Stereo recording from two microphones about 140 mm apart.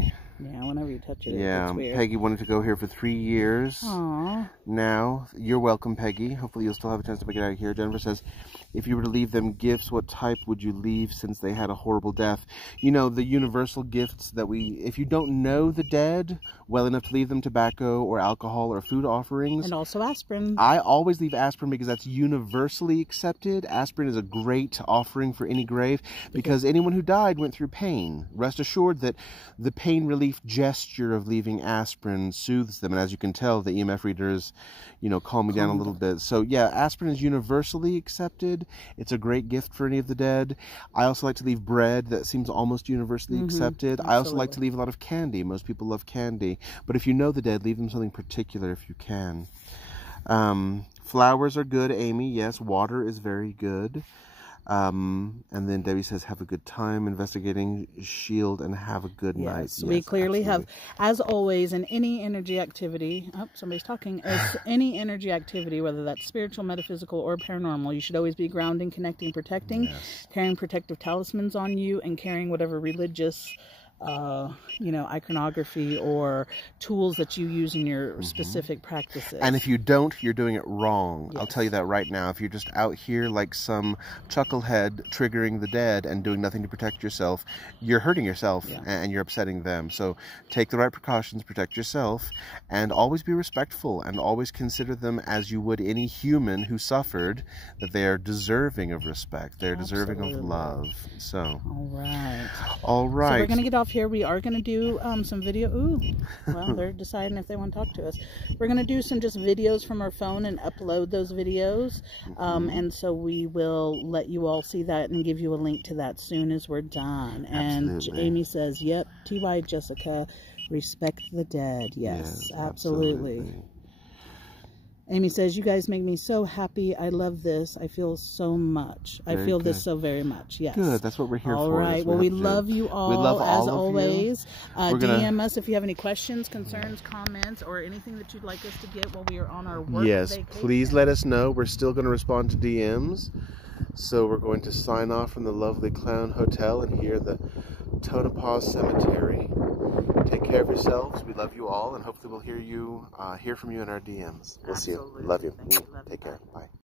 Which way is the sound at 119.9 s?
50° left (ahead or behind).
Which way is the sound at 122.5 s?
40° left (ahead or behind).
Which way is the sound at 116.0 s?
5° left (ahead or behind).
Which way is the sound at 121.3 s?
40° left (ahead or behind).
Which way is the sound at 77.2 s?
30° left (ahead or behind).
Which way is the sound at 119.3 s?
25° left (ahead or behind).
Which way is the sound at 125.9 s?
30° left (ahead or behind).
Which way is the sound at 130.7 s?
Centre (ahead or behind).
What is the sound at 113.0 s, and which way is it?
Speech, 15° left (ahead or behind).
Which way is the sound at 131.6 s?
30° left (ahead or behind).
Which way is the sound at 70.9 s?
45° left (ahead or behind).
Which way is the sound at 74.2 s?
20° left (ahead or behind).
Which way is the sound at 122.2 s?
15° left (ahead or behind).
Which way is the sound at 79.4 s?
5° left (ahead or behind).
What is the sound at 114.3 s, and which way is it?
Speech, 40° left (ahead or behind).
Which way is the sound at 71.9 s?
20° left (ahead or behind).